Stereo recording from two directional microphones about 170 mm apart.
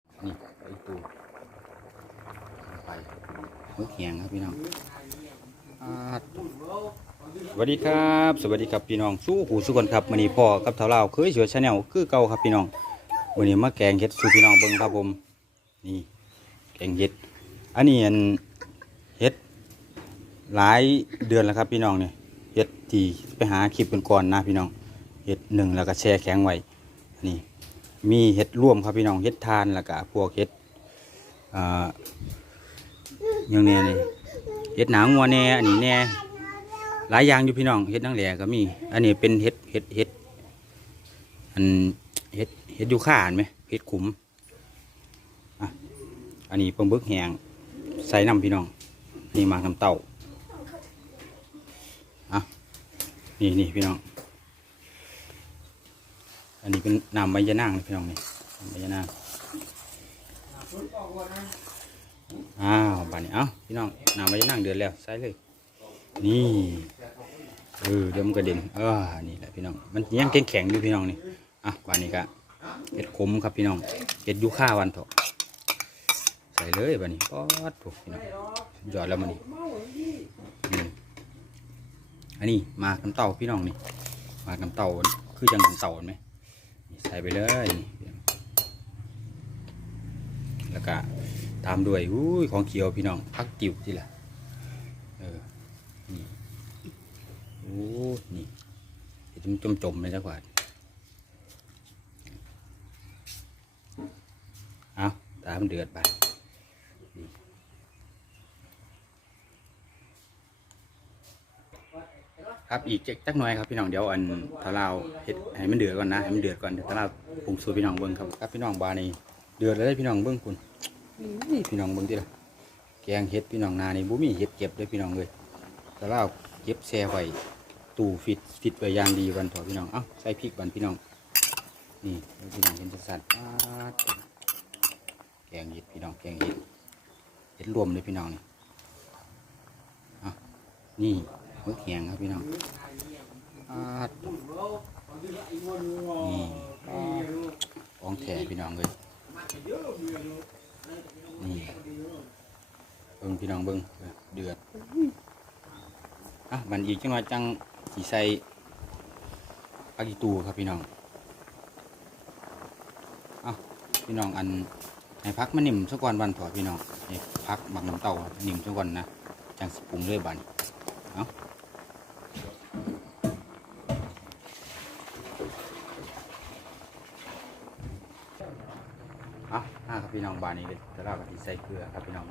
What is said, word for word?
นี่ไอ้ปูไปหัวแข็งครับพี่น้องสวัสดีครับสวัสดีครับพี่น้องสู้หูสู้คนครับวันนี้พ่อกับเท่าเล่าเคยสวยชาแนลคือเก่าครับพี่น้องวันนี้มาแกงเห็ดสู่พี่น้องเบิ้งครับผมนี่แกงเห็ดอันนี้เห็ดหลายเดือนแล้วครับพี่น้องเนี่ยเห็ดที่ไปหาคลิปก่อนๆนะพี่น้องเห็ดหนึ่งแล้วก็แช่แข็งไว้นี่มีเห็ดร่วมครับพี่น้องเห็ดทานแล้วก็พวกเห็ดอ่าอย่างนี้นี่เห็ดหนังวัวแน่อันนี้แน่หลายอย่างอยู่พี่น้องเห็ดนังแหล่ก็มีอันนี้เป็นเห็ดเห็ดเห็ดอันเห็ดเห็ดยูคาเห็นไหมเห็ดขุมอ่ะอันนี้ปลาบึกแห้งใส่น้ำพี่น้องนี่มาทำเต่าอ่ะนี่นี่พี่น้องอันนี้เป็นน้ำใบยะนางพี่น้องนี่ใบยะนางอ้าวบานนี้เอ้าพี่น้องน้ำใบยะนางเดือดแล้วใส่เลยนี่เออเดี๋ยวมันกระเด็นเออนี่แหละพี่น้องมันยังแข็งแข็งอยู่พี่น้องนี่อ่ะบานนี้ก็เห็ดขมครับพี่น้องเห็ดยูคาวันเถอะใส่เลยบานนี้ป๊อดถูกพี่น้องหยอดแล้วมันนี่อันนี้มากน้ำเต่าพี่น้องนี่มากน้ำเต่าคือจังน้ำเต่าไหมใส่ไปเลยแล้วก็ตามด้วยอุ้ยของเขียวพี่น้องพักติ๋วสิล่ะเออนี่โอ้นี่จมจมจมเลยจักว่าเอาตามเดือดไปครับอีกจักหน่อยครับพี่น้องเดี๋ยวอันถ้าเราเห็ดให้มันเดือดก่อนนะให้มันเดือดก่อนเดี๋ยวถ้าเราปรุงสูตรพี่น้องเบิ้งครับครับพี่น้องบานี่เดือดแล้วได้พี่น้องเบิ้งคุณนี่พี่น้องเบิ้งที่ละแกงเห็ดพี่น้องนานี่บุ้มีเห็ดเก็บด้วยพี่น้องเลยถ้าเราเก็บแช่ไว้ตู้ฟิตฟิตไว้ยางดีวันถอดพี่น้องเอ้าใส่พริกวันพี่น้องนี่พี่น้องเห็นสัตว์แกงเห็ดพี่น้องแกงเห็ดเห็ดรวมเลยพี่น้องนี่อ่ะนี่หัวแข็งครับพี่น้องนี่ของแท้พี่น้องเลยนี่เบิ้งพี่น้องเบิ้งเดือดอ่ะบันอีกจังหวะจังสีใส่ผักอีตูครับพี่น้องอ่ะพี่น้องอันให้พักมันนิ่มสักวันวันถอดพี่น้องให้พักหมักน้ำเต้านิ่มสักวันนะจังสิปรุงเลยบันเอ้าอ่ะครับพี่น้องบานนี้เลยจะเล่ากันที่ใส่เกลือครับพี่น้อง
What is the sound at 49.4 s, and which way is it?
Speech, 5° right (ahead or behind).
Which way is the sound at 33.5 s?
15° left (ahead or behind).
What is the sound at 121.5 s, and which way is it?
Speech, 5° right (ahead or behind).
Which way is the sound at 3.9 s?
5° right (ahead or behind).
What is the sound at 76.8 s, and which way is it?
Speech, 5° right (ahead or behind).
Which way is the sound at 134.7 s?
10° right (ahead or behind).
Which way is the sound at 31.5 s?
20° left (ahead or behind).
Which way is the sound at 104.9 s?
10° right (ahead or behind).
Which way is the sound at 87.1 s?
10° right (ahead or behind).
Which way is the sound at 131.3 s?
15° left (ahead or behind).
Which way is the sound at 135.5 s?
5° right (ahead or behind).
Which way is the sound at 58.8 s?
10° right (ahead or behind).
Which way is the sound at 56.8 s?
Centre (ahead or behind).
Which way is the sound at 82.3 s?
5° right (ahead or behind).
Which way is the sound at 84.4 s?
5° right (ahead or behind).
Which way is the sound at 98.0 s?
10° right (ahead or behind).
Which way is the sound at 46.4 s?
10° left (ahead or behind).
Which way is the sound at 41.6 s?
10° right (ahead or behind).